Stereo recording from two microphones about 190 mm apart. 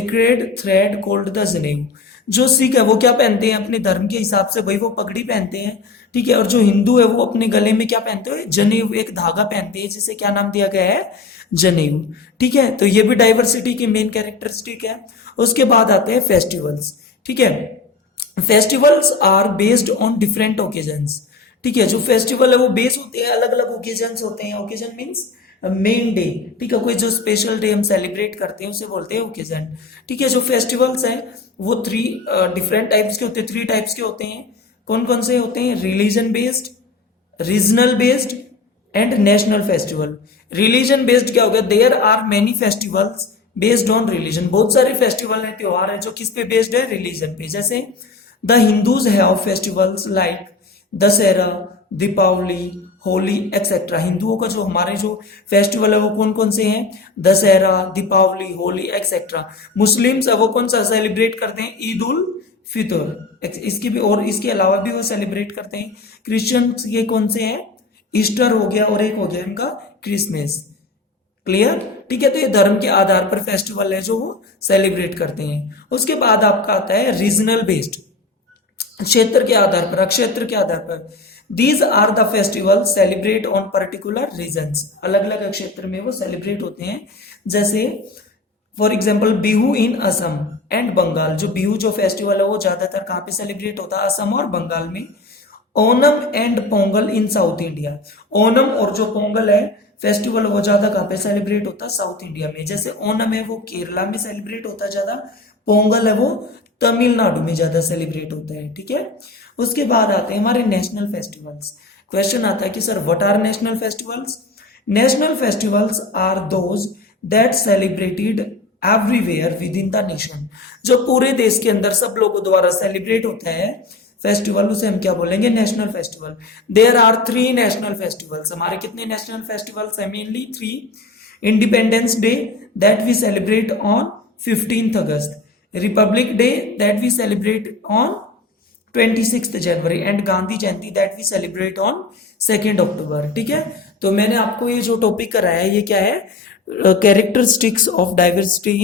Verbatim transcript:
Sacred thread called the जनेऊ। जो सिख है वो क्या पहनते हैं अपने धर्म के हिसाब से, भाई वो पगड़ी पहनते हैं, ठीक है। और जो हिंदू है वो अपने गले में क्या पहनते हैं, जनेऊ, एक धागा पहनते हैं, जिसे क्या नाम दिया गया है, जनेऊ, ठीक है। तो ये भी डाइवर्सिटी की मेन कैरेक्टरिस्टिक है। उसके बाद आते हैं फेस्टिवल्स, ठीक है। Festivals are based on different occasions, ठीक है। जो फेस्टिवल है वो बेस होते हैं, अलग अलग ओकेजन्स होते हैं। ओकेजन मीन्स मेन डे, ठीक है। कोई जो स्पेशल डे हम सेलिब्रेट करते हैं उसे बोलते हैं ओकेजन, ठीक है। जो फेस्टिवल्स हैं वो थ्री डिफरेंट टाइप्स के होते हैं, थ्री टाइप्स के होते हैं। कौन कौन से होते हैं, religion based, regional based and national festival. Religion based क्या हो गया, there are many festivals based on religion. बहुत सारे फेस्टिवल है, त्योहार है जो किस पे बेस्ड है, रिलीजन पे। जैसे the Hindus have festivals like Dussehra, Deepawali, Holi etcetera. हिंदुओं का जो हमारे जो फेस्टिवल है वो कौन कौन से हैं, दशहरा, दीपावली, होली एक्सेट्रा। मुस्लिम्स है वो कौन सा सेलिब्रेट करते हैं, ईद उल फितर, इसके भी और इसके अलावा भी वो सेलिब्रेट करते हैं। क्रिश्चियंस ये कौन से हैं, ईस्टर हो गया और एक हो गया इनका क्रिसमस, क्लियर, ठीक है। तो ये धर्म के आधार पर फेस्टिवल है जो वो सेलिब्रेट करते हैं। उसके बाद आपका आता है रीजनल बेस्ड, क्षेत्र के आधार पर, क्षेत्र के आधार पर। These are the festival celebrate on particular regions, अलग अलग क्षेत्र में वो सेलिब्रेट होते हैं। जैसे for example Bihu in Assam and Bengal. जो बिहू जो फेस्टिवल है वो ज्यादातर कहाँ पे सेलिब्रेट होता है, असम और बंगाल में। Onam and Pongal in south India. Onam और जो पोंगल है फेस्टिवल वो ज्यादा कहाँ पे सेलिब्रेट होता है, साउथ इंडिया में। जैसे ओनम है वो केरला में सेलिब्रेट होता है ज्यादा, पोंगल है वो तमिलनाडु में ज्यादा सेलिब्रेट होता है, ठीक है। उसके बाद आते हैं हमारे नेशनल फेस्टिवल्स। क्वेश्चन आता है कि sir what are national festivals. National festivals are those that celebrated everywhere with in the nation. जो पूरे देश के अंदर सब लोगों द्वारा सेलिब्रेट होता है फेस्टिवल, उसे हम क्या बोलेंगे, national festival. There are three national festivals. हमारे कितने नेशनल फेस्टिवल्स है, mainly three. Independence day that we celebrate on fifteenth August, Republic day that we celebrate on twenty sixth January and Gandhi Jayanti that we celebrate on second अक्टूबर, ठीक है। तो मैंने आपको ये जो टॉपिक कराया है ये क्या है, कैरेक्टरिस्टिक्स ऑफ डाइवर्सिटी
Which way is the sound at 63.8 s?
55° left (ahead or behind).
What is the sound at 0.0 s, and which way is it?
Speech, 55° left (ahead or behind).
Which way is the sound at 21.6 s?
55° left (ahead or behind).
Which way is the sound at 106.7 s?
55° left (ahead or behind).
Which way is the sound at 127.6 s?
55° left (ahead or behind).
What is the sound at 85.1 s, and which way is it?
A woman's voice, 60° left (ahead or behind).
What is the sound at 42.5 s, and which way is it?
A woman's voice, 55° left (ahead or behind).